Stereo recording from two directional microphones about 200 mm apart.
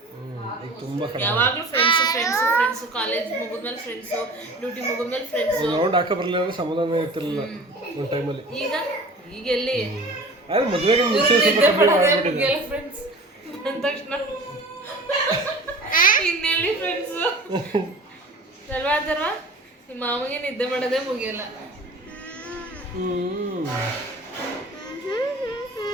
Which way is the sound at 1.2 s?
10° left (ahead or behind).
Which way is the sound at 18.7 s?
5° left (ahead or behind).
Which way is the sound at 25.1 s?
20° left (ahead or behind).